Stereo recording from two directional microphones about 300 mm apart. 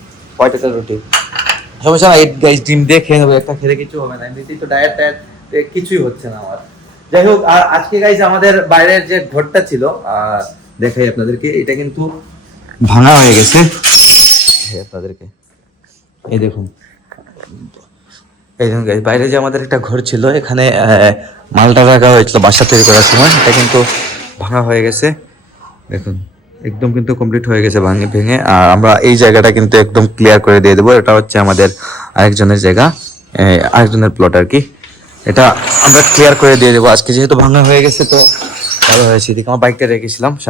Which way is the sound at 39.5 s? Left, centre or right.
Centre.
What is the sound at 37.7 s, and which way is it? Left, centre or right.
Speech, right.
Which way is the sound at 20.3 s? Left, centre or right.
Centre.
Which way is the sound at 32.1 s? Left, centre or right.
Centre.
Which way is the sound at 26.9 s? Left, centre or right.
Centre.